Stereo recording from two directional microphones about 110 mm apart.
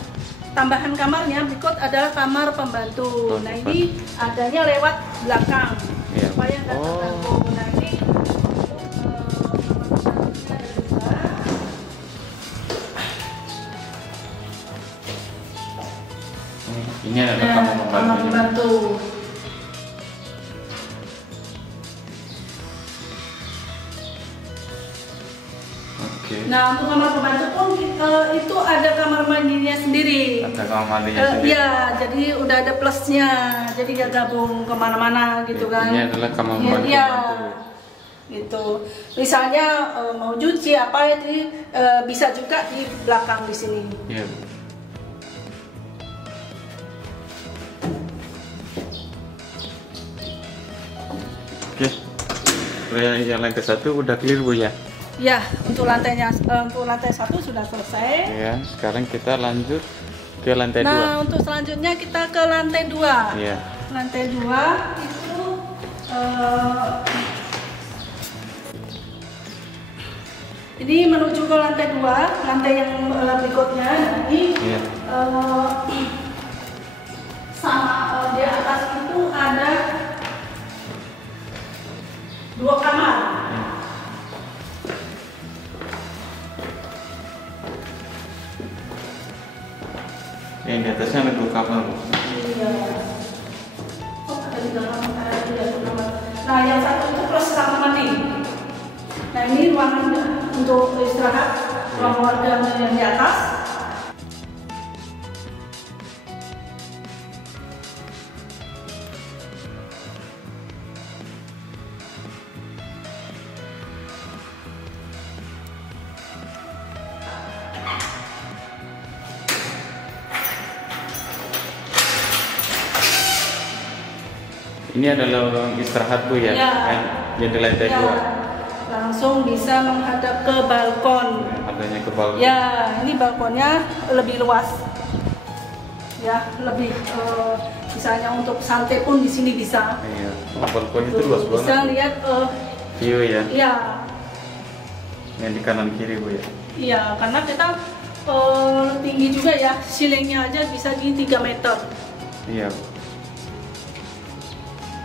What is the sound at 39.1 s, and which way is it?
A woman's voice, 20° left (ahead or behind).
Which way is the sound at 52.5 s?
Centre (ahead or behind).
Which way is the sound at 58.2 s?
5° left (ahead or behind).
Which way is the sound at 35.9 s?
5° right (ahead or behind).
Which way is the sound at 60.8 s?
15° right (ahead or behind).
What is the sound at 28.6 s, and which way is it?
A man's voice, centre (ahead or behind).